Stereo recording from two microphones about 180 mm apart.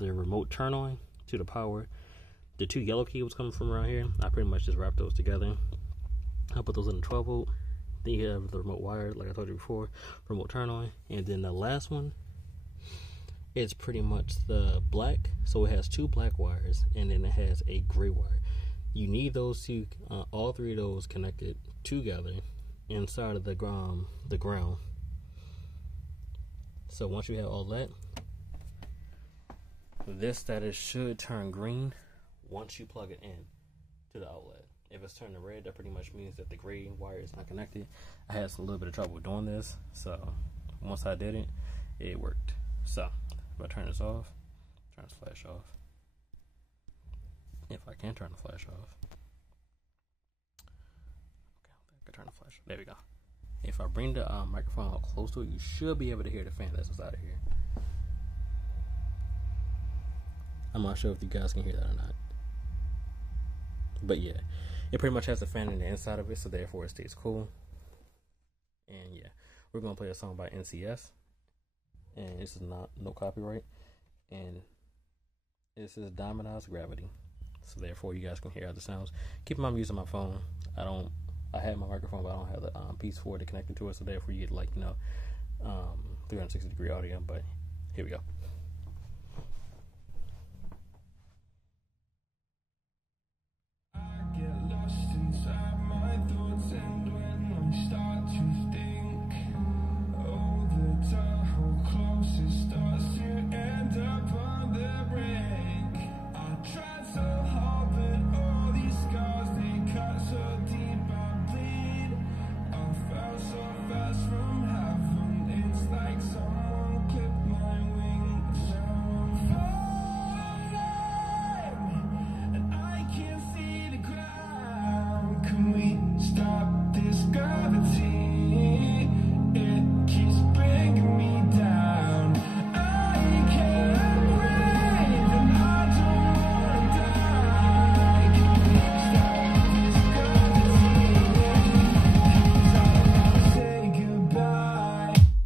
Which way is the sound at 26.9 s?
25° left (ahead or behind).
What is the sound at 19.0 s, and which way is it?
Speech, 20° left (ahead or behind).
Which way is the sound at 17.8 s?
25° left (ahead or behind).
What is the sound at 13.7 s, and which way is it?
Speech, 20° left (ahead or behind).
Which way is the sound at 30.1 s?
5° right (ahead or behind).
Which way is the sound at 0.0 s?
10° left (ahead or behind).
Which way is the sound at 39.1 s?
10° right (ahead or behind).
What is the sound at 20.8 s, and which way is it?
Speech, 25° left (ahead or behind).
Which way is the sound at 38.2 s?
25° right (ahead or behind).